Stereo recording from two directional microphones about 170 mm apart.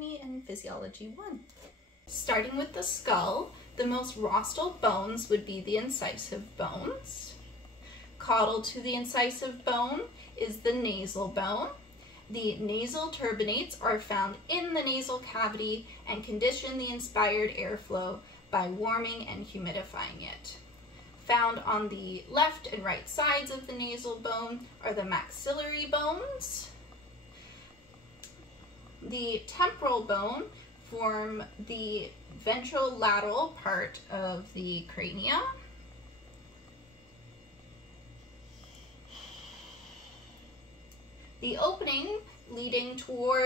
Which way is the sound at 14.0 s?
25° left (ahead or behind).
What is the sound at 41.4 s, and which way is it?
A woman's voice, 25° left (ahead or behind).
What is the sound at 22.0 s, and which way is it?
A woman's voice, 25° left (ahead or behind).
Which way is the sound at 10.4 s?
25° left (ahead or behind).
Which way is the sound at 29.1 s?
20° left (ahead or behind).